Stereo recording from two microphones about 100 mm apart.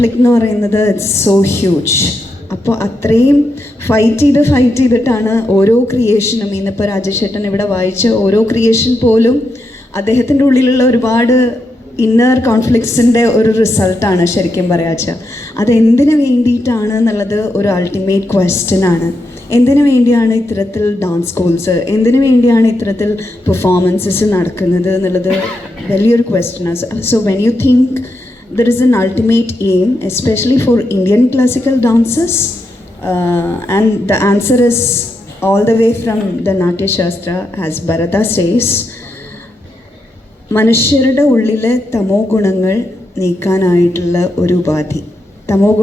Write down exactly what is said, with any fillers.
എന്ന് പറയുന്നത് it's so huge. അപ്പോൾ അത്രയും ഫൈറ്റ് ചെയ്ത് ഫൈറ്റ് ചെയ്തിട്ടാണ് ഓരോ ക്രിയേഷനും, ഇന്നിപ്പോൾ രാജേഷ് ചേട്ടൻ ഇവിടെ വായിച്ച ഓരോ ക്രിയേഷൻ പോലും അദ്ദേഹത്തിൻ്റെ ഉള്ളിലുള്ള ഒരുപാട് ഇന്നർ കോൺഫ്ലിക്ട്സിൻ്റെ ഒരു റിസൾട്ടാണ് ശരിക്കും പറയാച്ച. അതെന്തിനു വേണ്ടിയിട്ടാണ് എന്നുള്ളത് ഒരു അൾട്ടിമേറ്റ് ക്വസ്റ്റ്യൻ ആണ്. എന്തിനു വേണ്ടിയാണ് ഇത്തരത്തിൽ ഡാൻസ് സ്കൂൾസ്, എന്തിനു വേണ്ടിയാണ് ഇത്തരത്തിൽ പെർഫോമൻസസ് നടക്കുന്നത് എന്നുള്ളത് വലിയൊരു ക്വസ്റ്റ്യനാണ്. So when you think there is an ultimate aim, especially for Indian classical dances, uh, and the answer is all the way from the Natya Shastra, as Bharata says, മനുഷ്യരുടെ ഉള്ളിലെ തമോ ഗുണങ്ങൾ നീക്കാനായിട്ടുള്ള ഒരു ഉപാധി. തമോ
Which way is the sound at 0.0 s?
30° left (ahead or behind).